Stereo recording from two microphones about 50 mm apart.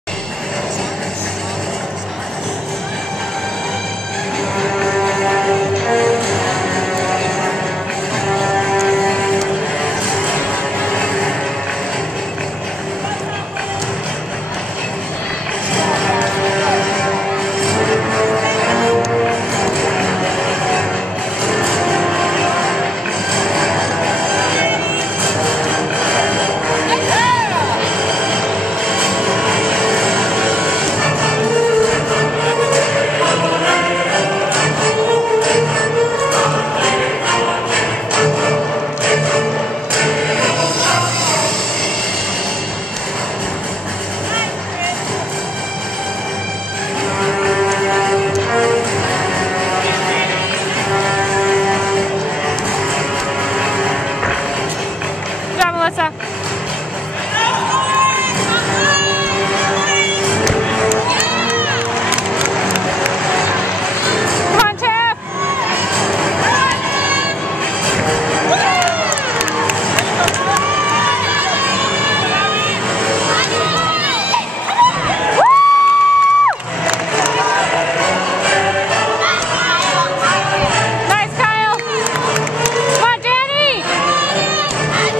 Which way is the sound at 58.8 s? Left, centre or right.
Right.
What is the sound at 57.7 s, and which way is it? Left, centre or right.
Run, right.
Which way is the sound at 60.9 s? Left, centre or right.
Right.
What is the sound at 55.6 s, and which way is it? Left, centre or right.
Vehicle, centre.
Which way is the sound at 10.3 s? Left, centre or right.
Left.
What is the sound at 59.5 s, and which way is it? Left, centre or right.
Music, right.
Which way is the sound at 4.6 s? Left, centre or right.
Centre.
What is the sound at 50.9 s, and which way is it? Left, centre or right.
Vehicle, centre.